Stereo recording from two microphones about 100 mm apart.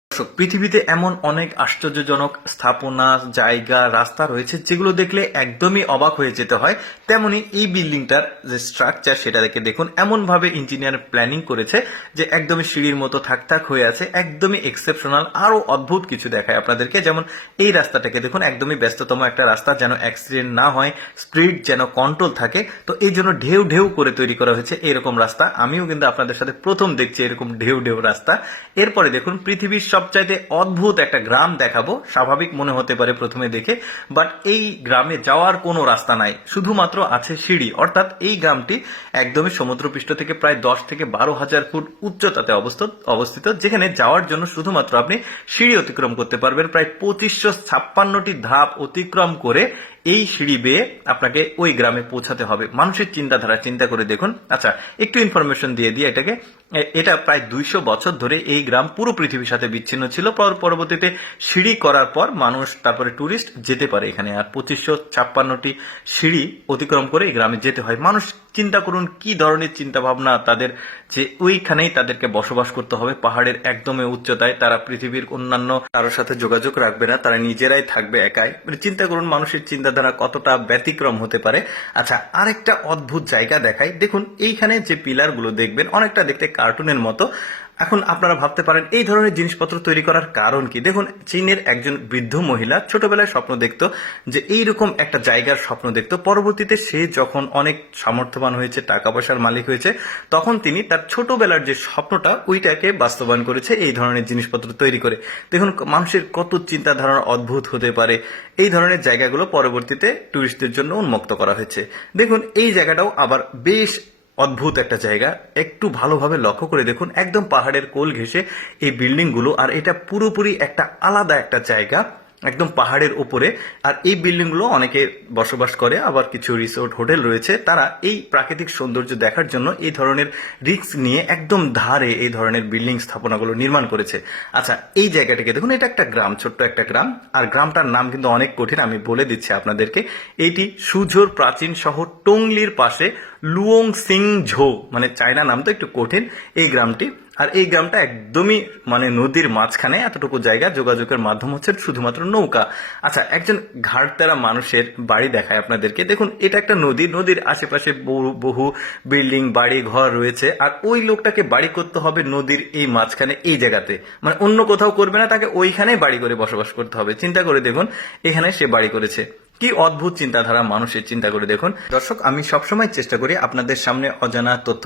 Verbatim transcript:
পৃথিবীতে এমন অনেক আশ্চর্যজনক স্থাপনা, জায়গা, রাস্তা রয়েছে যেগুলো দেখলে একদমই অবাক হয়ে যেতে হয়। তেমনি এই বিল্ডিংটার যে স্ট্রাকচার সেটা দেখে দেখুন, এমন ভাবে ইঞ্জিনিয়ার প্ল্যানিং করেছে যে একদমই সিঁড়ির মতো থাক থাক হয়ে আছে, একদমই এক্সেপশনাল। আরো অদ্ভুত কিছু দেখায় আপনাদেরকে, যেমন এই রাস্তাটাকে দেখুন, একদমই ব্যস্ততম একটা রাস্তা, যেন অ্যাক্সিডেন্ট না হয়, স্পিড যেন কন্ট্রোল থাকে। তো এই জন্য ঢেউ ঢেউ করে তৈরি করা হয়েছে এরকম রাস্তা। আমিও কিন্তু আপনাদের সাথে প্রথম দেখছি এরকম ঢেউ ঢেউ রাস্তা। এরপরে দেখুন, পৃথিবীর সবচাইতে অদ্ভুত একটা গ্রাম দেখাবো। স্বাভাবিক মনে হতে পারে প্রথমে দেখে, বাট এই গ্রামে যাওয়ার কোনো রাস্তা নাই, শুধুমাত্র আছে সিঁড়ি। অর্থাৎ এই গ্রামটি একদমই সমুদ্রপৃষ্ঠ থেকে প্রায় দশ থেকে বারো হাজার ফুট উচ্চতাতে অবস্থিত, যেখানে যাওয়ার জন্য শুধুমাত্র আপনি সিঁড়ি অতিক্রম করতে পারবেন। প্রায় পঁচিশশো ছাপ্পান্নটি ধাপ অতিক্রম করে এই সিঁড়ি বেয়ে আপনাকে ওই গ্রামে পৌঁছাতে হবে। মানুষের চিন্তাধারা চিন্তা করে দেখুন। আচ্ছা, একটু ইনফরমেশন দিয়ে দিয়ে এটাকে এটা প্রায় দুইশো বছর ধরে এই গ্রাম পুরো পৃথিবীর সাথে বিচ্ছিন্ন ছিল। পরবর্তীতে সিঁড়ি করার পর মানুষ, তারপরে টুরিস্ট যেতে পারে এখানে। আর পঁচিশশো ছাপ্পান্নটি সিঁড়ি অতিক্রম করে এই গ্রামে যেতে হয়। মানুষ চিন্তা করুন কি ধরনের চিন্তা ভাবনা তাদের, যে ওইখানেই তাদেরকে বসবাস করতে হবে পাহাড়ের একদমই উচ্চতায়। তারা পৃথিবীর অন্যান্য কারোর সাথে যোগাযোগ রাখবে না, তারা নিজেরাই থাকবে একাই। চিন্তা করুন মানুষের চিন্তাধারা কতটা ব্যতিক্রম হতে পারে। আচ্ছা, আরেকটা অদ্ভুত জায়গা দেখাই। দেখুন এইখানে যে পিলার গুলো দেখবেন, অনেকটা দেখতে কার্টুনের মতো। এখন আপনারা ভাবতে পারেন এই ধরনের জিনিসপত্র তৈরি করার কারণ কি। দেখুন, চীনের একজন বৃদ্ধ মহিলা ছোটবেলায় স্বপ্ন দেখতো যে এইরকম একটা জায়গার স্বপ্ন দেখতো। পরবর্তীতে সে যখন অনেক সামর্থ্যবান হয়েছে, টাকা পয়সার মালিক হয়েছে, তখন তিনি তার ছোটবেলার যে স্বপ্নটা ওইটাকে বাস্তবায়ন করেছে এই ধরনের জিনিসপত্র তৈরি করে। দেখুন মানুষের কত চিন্তাধারা অদ্ভুত হতে পারে। এই ধরনের জায়গাগুলো পরবর্তীতে টুরিস্টদের জন্য উন্মুক্ত করা হয়েছে। দেখুন এই জায়গাটাও আবার বেশ অদ্ভুত একটা জায়গা। একটু ভালোভাবে লক্ষ্য করে দেখুন, একদম পাহাড়ের কোল ঘেঁষে এই বিল্ডিং গুলো, আর এটা পুরোপুরি একটা আলাদা একটা জায়গা, একদম পাহাড়ের উপরে। আর এই বিল্ডিং গুলো অনেকে বসবাস করে, আবার কিছু রিসোর্ট হোটেল রয়েছে। তারা এই প্রাকৃতিক সৌন্দর্য দেখার জন্য এই ধরনের রিস্ক নিয়ে একদম ধারে এই ধরনের বিল্ডিং স্থাপনাগুলো নির্মাণ করেছে। আচ্ছা, এই জায়গাটাকে দেখুন, এটা একটা গ্রাম, ছোট্ট একটা গ্রাম। আর গ্রামটার নাম কিন্তু অনেক কঠিন, আমি বলে দিচ্ছি আপনাদেরকে। এইটি সুঝোর প্রাচীন শহর টংলির পাশে লুয়ং সিং ঝো, মানে চায়না নাম তো একটু কঠিন এই গ্রামটি। আর এই গ্রামটা একদমই মানে নদীর মাঝখানে, এতটুকু জায়গা, যোগাযোগের মাধ্যম হচ্ছে শুধুমাত্র নৌকা। আচ্ছা, একজন ঘাটতেরা মানুষের বাড়ি দেখায় আপনাদেরকে। দেখুন এটা একটা নদী, নদীর আশেপাশে বহু বহু বিল্ডিং, বাড়ি ঘর রয়েছে। আর ওই লোকটাকে বাড়ি করতে হবে নদীর এই মাঝখানে, এই জায়গাতে, মানে অন্য কোথাও করবে না, তাকে ওইখানে বাড়ি করে বসবাস করতে হবে। চিন্তা করে দেখুন এখানে সে বাড়ি করেছে। কি অদ্ভুত চিন্তাধারা মানুষের, চিন্তা করে দেখুন। দর্শক, আমি সবসময় চেষ্টা করি আপনাদের সামনে অজানা তথ্য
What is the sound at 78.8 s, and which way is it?
Speech, 30° left (ahead or behind).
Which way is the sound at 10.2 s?
20° left (ahead or behind).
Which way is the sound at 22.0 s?
30° left (ahead or behind).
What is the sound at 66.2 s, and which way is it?
Speech, 25° left (ahead or behind).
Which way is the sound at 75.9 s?
40° left (ahead or behind).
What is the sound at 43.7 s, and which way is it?
Speech, 20° left (ahead or behind).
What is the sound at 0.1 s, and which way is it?
Speech, 35° left (ahead or behind).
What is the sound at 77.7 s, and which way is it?
Speech, 40° left (ahead or behind).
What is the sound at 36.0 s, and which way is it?
Speech, 30° left (ahead or behind).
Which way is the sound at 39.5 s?
20° left (ahead or behind).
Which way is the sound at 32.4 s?
20° left (ahead or behind).